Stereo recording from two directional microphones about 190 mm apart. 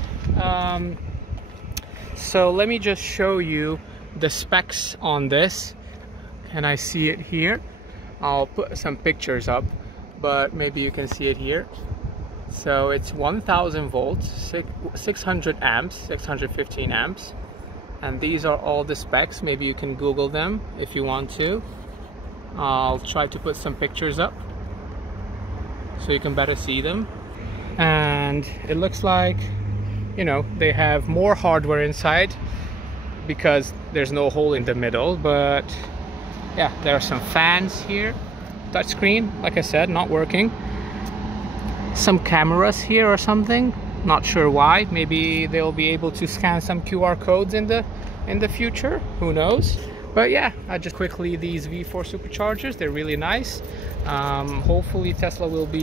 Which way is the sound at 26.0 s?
30° right (ahead or behind).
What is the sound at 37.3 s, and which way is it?
Speech, 10° right (ahead or behind).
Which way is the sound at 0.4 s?
20° right (ahead or behind).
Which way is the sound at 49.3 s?
25° right (ahead or behind).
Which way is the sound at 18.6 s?
25° right (ahead or behind).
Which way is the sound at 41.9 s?
15° right (ahead or behind).